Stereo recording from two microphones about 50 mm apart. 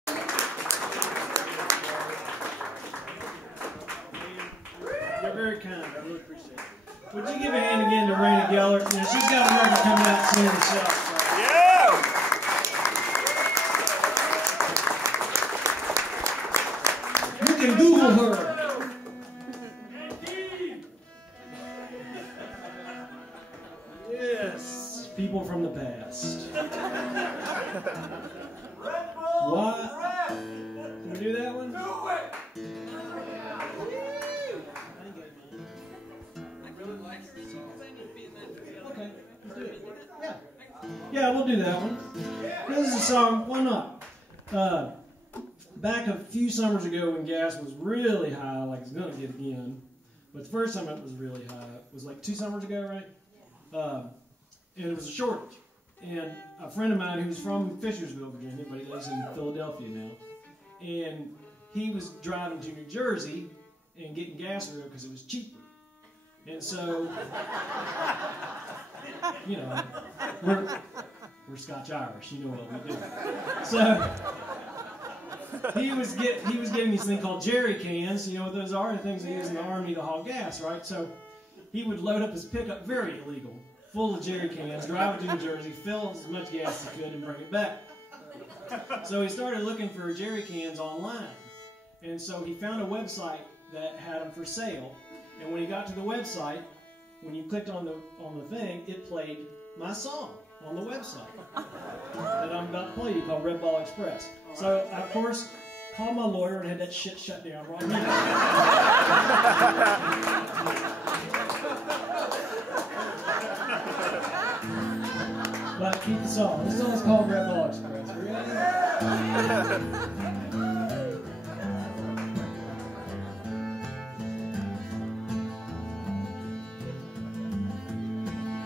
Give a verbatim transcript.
You're very kind. I really appreciate it. Would you give a hand again to Raina Geller? You know, she's got a record coming out soon herself. So. Yeah! You can Google her. Yes, people from the past. What? Can we do that one? Do it! Okay, let's do it. Yeah. Yeah, we'll do that one. This is a song, why not? Uh, back a few summers ago when gas was really high, like it's going to get again, but the first time it was really high, it was like two summers ago, right? Uh, and it was a shortage. And a friend of mine who's from Fishersville, Virginia, but he lives in Philadelphia now, and he was driving to New Jersey and getting gas oil because it was cheaper. And so, you know, we're, we're Scotch-Irish, you know what we do. So, he was, get, he was getting these things called jerry cans, you know what those are, the things they use in the Army to haul gas, right? So, he would load up his pickup, very illegal, full of jerry cans, drive it to New Jersey, fill as much gas as he could, and bring it back. So, he started looking for jerry cans online. And so, he found a website that had them for sale. And when he got to the website, when you clicked on the on the thing, it played my song on the website that I'm about to play you called Red Ball Express. So I, of course, called my lawyer and had that shit shut down right now. But keep the song. This song is called Red Ball Express. Are you ready?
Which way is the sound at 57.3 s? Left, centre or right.
Centre.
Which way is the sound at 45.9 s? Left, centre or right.
Centre.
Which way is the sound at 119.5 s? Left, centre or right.
Right.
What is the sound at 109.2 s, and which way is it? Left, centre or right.
Music, right.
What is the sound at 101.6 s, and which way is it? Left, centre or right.
Speech, right.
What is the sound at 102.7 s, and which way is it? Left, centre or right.
Speech, left.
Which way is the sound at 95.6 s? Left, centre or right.
Left.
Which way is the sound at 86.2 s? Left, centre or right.
Left.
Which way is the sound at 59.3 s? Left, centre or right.
Left.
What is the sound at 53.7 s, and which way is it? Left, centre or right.
Speech, centre.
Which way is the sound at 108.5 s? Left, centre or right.
Right.